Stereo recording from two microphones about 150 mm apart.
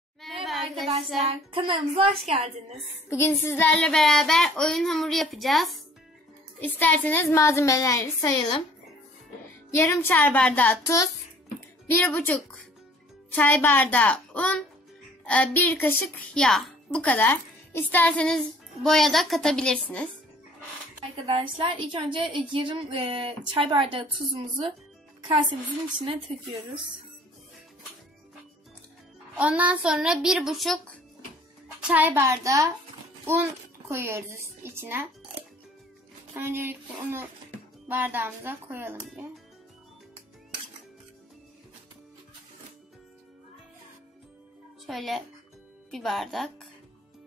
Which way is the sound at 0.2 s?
Centre (ahead or behind).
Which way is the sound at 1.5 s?
35° right (ahead or behind).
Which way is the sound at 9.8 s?
15° left (ahead or behind).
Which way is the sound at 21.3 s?
35° right (ahead or behind).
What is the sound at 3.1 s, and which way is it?
Speech, 20° left (ahead or behind).